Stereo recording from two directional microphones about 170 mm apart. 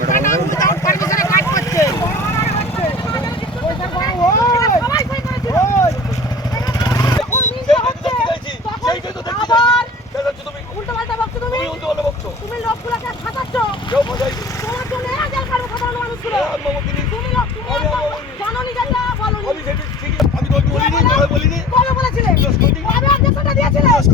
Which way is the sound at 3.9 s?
25° left (ahead or behind).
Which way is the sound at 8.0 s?
30° left (ahead or behind).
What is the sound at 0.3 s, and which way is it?
Vehicle, 20° left (ahead or behind).